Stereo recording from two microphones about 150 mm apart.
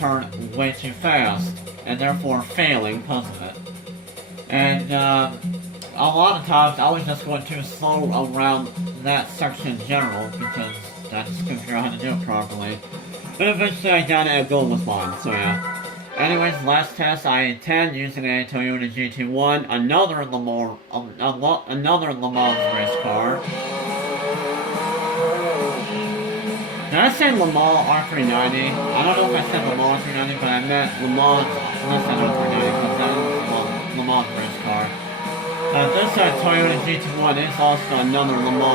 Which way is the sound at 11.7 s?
70° right (ahead or behind).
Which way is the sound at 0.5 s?
70° right (ahead or behind).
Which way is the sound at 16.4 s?
75° right (ahead or behind).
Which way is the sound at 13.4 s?
60° right (ahead or behind).